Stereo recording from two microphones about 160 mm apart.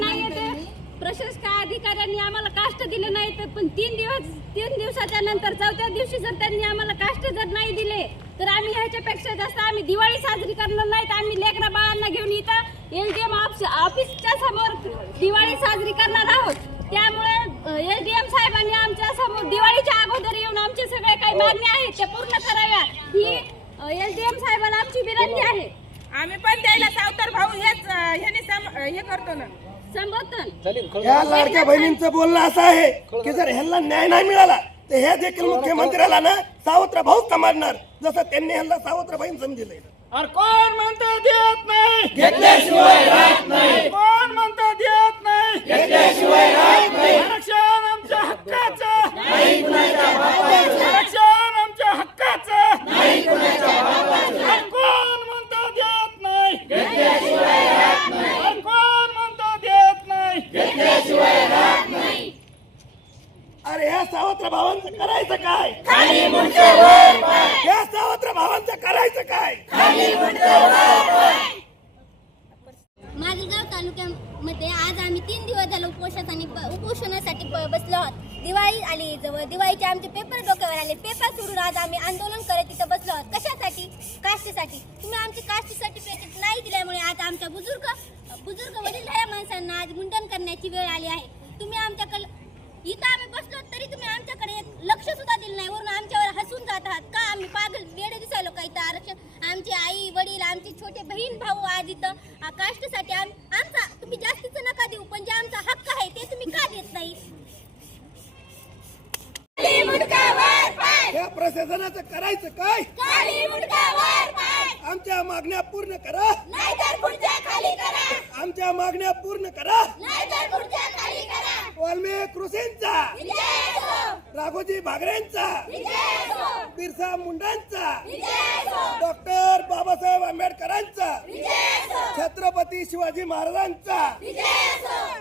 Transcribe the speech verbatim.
प्रशासकीय अधिकाऱ्यांनी आम्हाला कास्ट दिले नाही तर पण तीन दिवस तीन दिवसाच्या नंतर चौथ्या दिवशी जर त्यांनी आम्हाला कास्ट जर नाही दिले तर आम्ही ह्याच्यापेक्षा जास्त आम्ही दिवाळी साजरी करणार नाहीत. आम्ही लेकरा बाळांना घेऊन इथं एलडीएम ऑफिसच्या समोर दिवाळी साजरी करणार आहोत. त्यामुळे एलडीएम साहेबांनी आमच्या समोर दिवाळीच्या अगोदर येऊन आमचे सगळे काही मागण्या आहेत त्या पूर्ण कराव्या ही एलडीएम साहेबांना आमची विनंती आहे. आम्ही पण द्यायला सावतर भाऊ हेच ह्याने हे करतो ना संबोधन. या लाडक्या बहिणींचं बोलणं असं आहे की जर ह्यांना न्याय नाही मिळाला तर हे देखील मुख्यमंत्र्याला ना सावत्र भाऊ समजणार जसं त्यांनी ह्यांना सावत्र बहीण समजलंय. अरे कोण म्हणतं देत नाही घेतल्याशिवाय राहत नाही. कोण म्हणतं देत नाही घेतल्याशिवाय राहत नाही. आरक्षण आमच्या हक्काचं नाही कुणाच्या बापाचं. आरक्षण आमच्या हक्काचं नाही कुणाच्या बापाचं. कोण म्हणतं देत नाही घेतल्याशिवाय राहत नाही. कोण म्हणतं देत नाही घेतल्याशिवाय राहत नाही. अरे या सावत्र भावांचं करायचं काय खाली मुंडके वर पाय. या सावत्र भावांचं करायचं काय खाली मुंडके वर पाय. माजलगाव तालुक्यामध्ये आज आम्ही तीन दिवस झालो उपोषणासाठी उपोषणासाठी बसलो आहोत. दिवाळी आली जवळ. दिवाळीचे आमचे पेपर डोक्यावर आले. पेपर सोडून आज आम्ही आंदोलन करत तिथं बसलो आहोत. कशासाठी कास्टसाठी. तुम्ही आमची कास्ट सर्टिफिकेट नाही दिल्यामुळे आज आमच्या बुजुर्ग बुजुर्ग वडीलधाऱ्या माणसांना आज मुंडन करण्याची वेळ आली आहे. तुम्ही आमच्याकडे इथं आम्ही बसलो तरी तुम्ही आमच्याकडे लक्ष सुद्धा दिलं नाही. वरून आमच्यावर हसून जात आहात का आम्ही पागल वेडे दिसायलो का इथं आरक्षण. आमची आई वडील आमचे छोटे बहीण भाऊ आज इथं कास्टसाठी आमचा तुम्ही जास्तीचं नका देऊ पण जे आमचा हक्क आहे ते तुम्ही का देत नाही. या प्रशासनाचं करायचं काय आमच्या मागण्या पूर्ण करा खाली करा. आमच्या मागण्या पूर्ण करा खाली करा. वाल्मिक ऋषींचा राघोजी भागरेंचा बिरसा मुंडांचा डॉक्टर बाबासाहेब आंबेडकरांचा छत्रपती शिवाजी महाराजांचा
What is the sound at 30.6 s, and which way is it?
Speech, 25° right (ahead or behind).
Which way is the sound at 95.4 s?
5° left (ahead or behind).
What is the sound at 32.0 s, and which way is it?
A man's voice, centre (ahead or behind).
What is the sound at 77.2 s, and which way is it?
A woman's voice, 20° left (ahead or behind).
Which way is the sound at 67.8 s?
10° right (ahead or behind).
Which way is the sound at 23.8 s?
15° left (ahead or behind).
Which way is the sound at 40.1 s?
40° right (ahead or behind).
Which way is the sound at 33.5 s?
Centre (ahead or behind).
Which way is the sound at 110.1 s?
10° left (ahead or behind).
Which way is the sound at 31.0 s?
Centre (ahead or behind).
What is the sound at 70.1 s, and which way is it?
Speech, 55° right (ahead or behind).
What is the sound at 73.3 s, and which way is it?
Vehicle, 30° left (ahead or behind).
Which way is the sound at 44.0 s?
10° right (ahead or behind).